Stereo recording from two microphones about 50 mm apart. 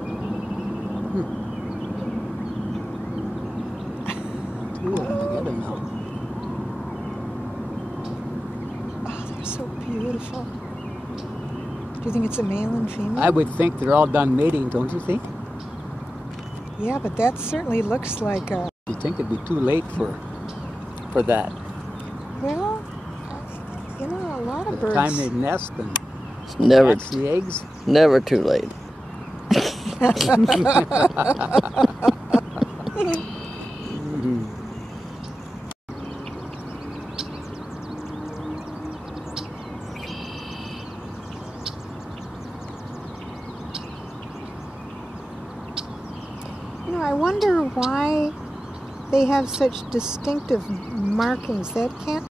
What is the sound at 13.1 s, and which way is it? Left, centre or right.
Speech, right.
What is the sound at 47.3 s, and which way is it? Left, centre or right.
Speech, centre.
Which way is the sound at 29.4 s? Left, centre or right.
Centre.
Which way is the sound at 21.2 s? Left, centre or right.
Right.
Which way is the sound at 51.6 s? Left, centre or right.
Centre.